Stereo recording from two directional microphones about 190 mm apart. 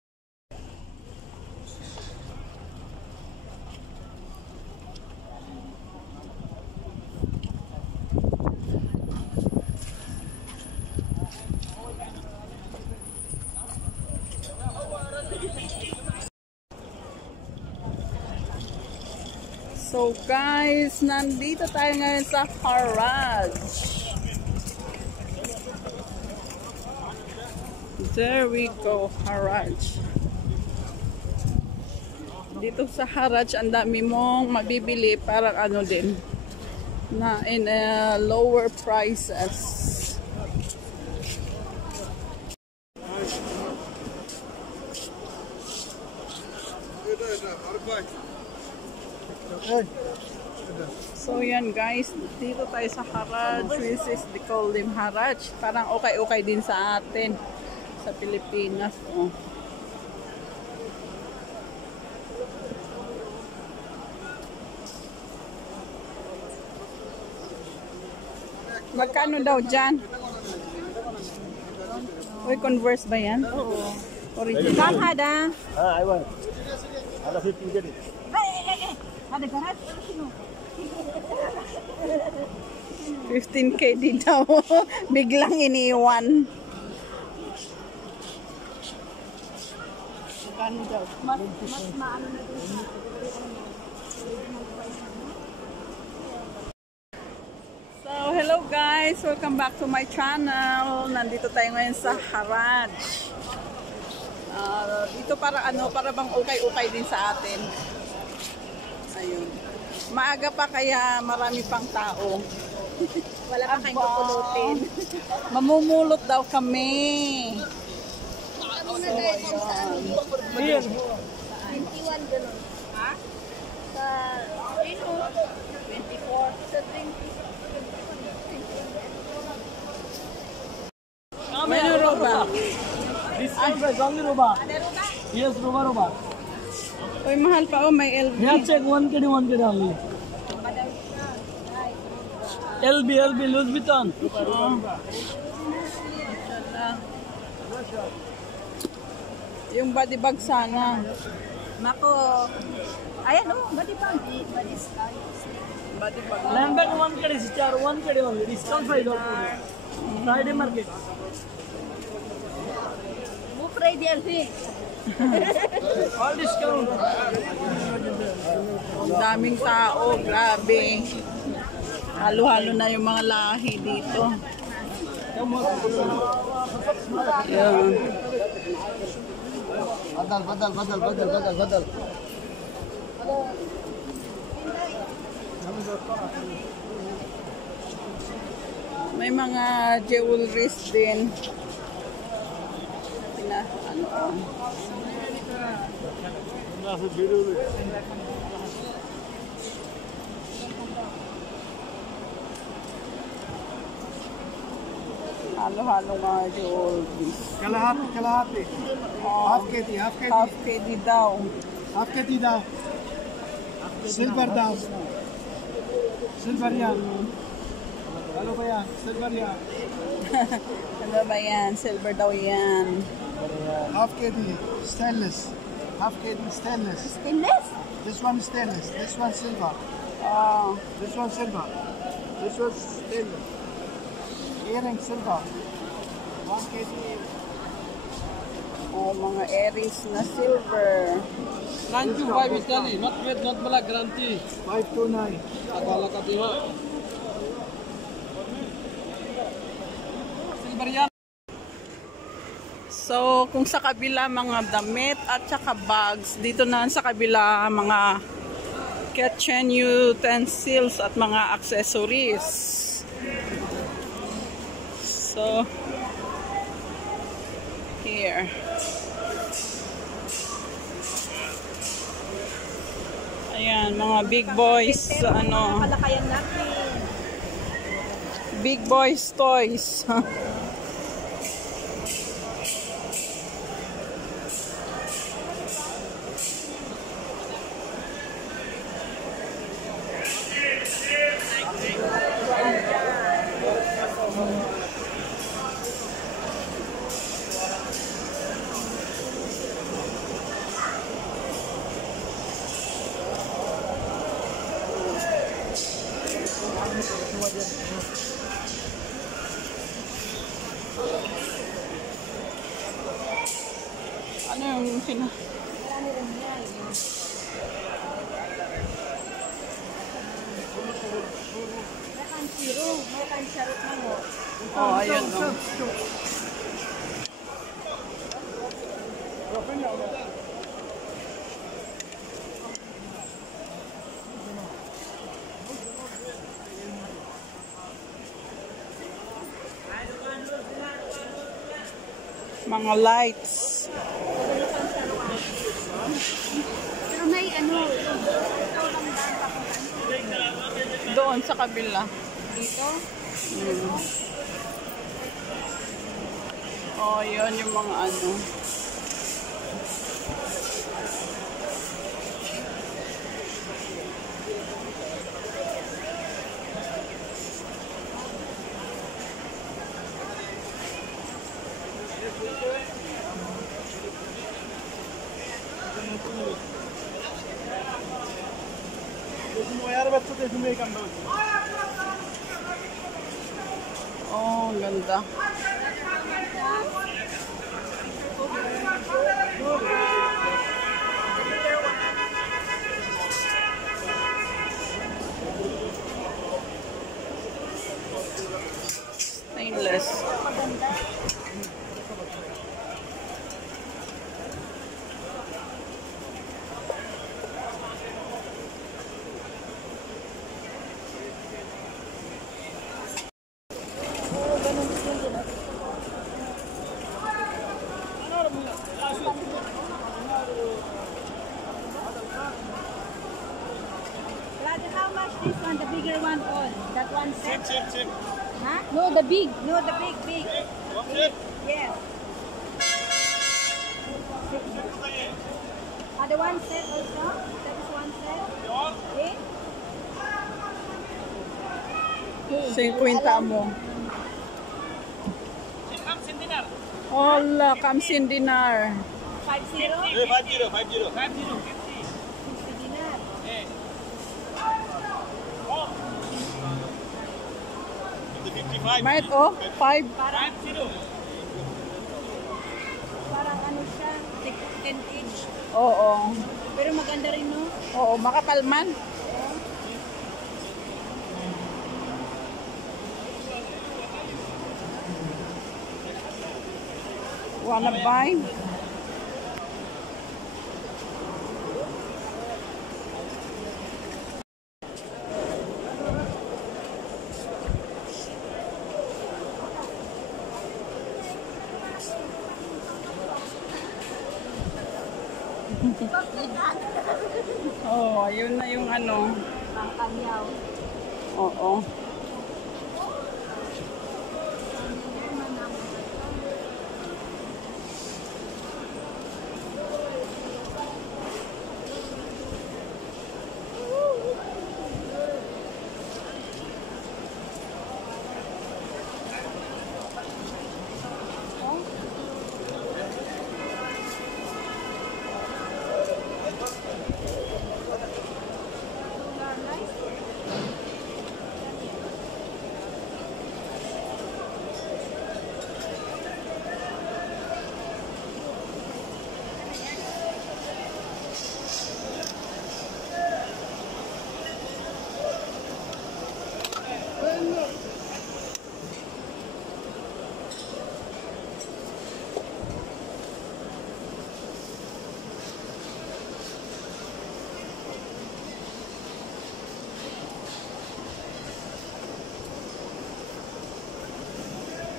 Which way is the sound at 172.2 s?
40° left (ahead or behind).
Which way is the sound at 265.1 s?
30° left (ahead or behind).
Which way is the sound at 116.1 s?
Centre (ahead or behind).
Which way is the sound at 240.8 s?
20° left (ahead or behind).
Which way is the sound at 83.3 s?
15° left (ahead or behind).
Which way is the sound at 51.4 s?
10° left (ahead or behind).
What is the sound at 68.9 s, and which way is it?
A man's voice, 20° left (ahead or behind).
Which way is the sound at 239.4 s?
15° left (ahead or behind).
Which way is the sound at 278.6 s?
15° left (ahead or behind).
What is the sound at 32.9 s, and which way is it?
Speech, 30° left (ahead or behind).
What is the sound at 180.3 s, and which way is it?
Speech, 25° left (ahead or behind).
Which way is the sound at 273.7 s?
25° left (ahead or behind).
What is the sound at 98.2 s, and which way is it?
Speech, 10° right (ahead or behind).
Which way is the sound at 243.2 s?
45° left (ahead or behind).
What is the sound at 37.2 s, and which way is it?
Speech, 25° left (ahead or behind).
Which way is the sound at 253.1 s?
15° left (ahead or behind).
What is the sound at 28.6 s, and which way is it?
Speech, 30° left (ahead or behind).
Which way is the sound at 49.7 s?
40° left (ahead or behind).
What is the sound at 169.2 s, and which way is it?
Speech, 20° left (ahead or behind).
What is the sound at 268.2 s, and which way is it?
Speech, 15° left (ahead or behind).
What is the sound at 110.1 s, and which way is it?
Speech, 10° right (ahead or behind).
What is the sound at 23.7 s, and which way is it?
Vehicle, 20° left (ahead or behind).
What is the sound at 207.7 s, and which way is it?
Speech, 5° right (ahead or behind).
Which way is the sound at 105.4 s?
5° right (ahead or behind).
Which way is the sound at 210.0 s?
15° left (ahead or behind).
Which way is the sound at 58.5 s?
25° left (ahead or behind).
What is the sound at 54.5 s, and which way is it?
Speech, 20° left (ahead or behind).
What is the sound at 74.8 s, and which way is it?
Speech, 10° right (ahead or behind).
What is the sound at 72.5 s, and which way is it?
Speech, 10° left (ahead or behind).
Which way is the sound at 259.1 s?
30° left (ahead or behind).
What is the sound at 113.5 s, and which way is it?
Speech, 20° right (ahead or behind).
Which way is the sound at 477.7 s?
20° left (ahead or behind).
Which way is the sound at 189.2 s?
25° left (ahead or behind).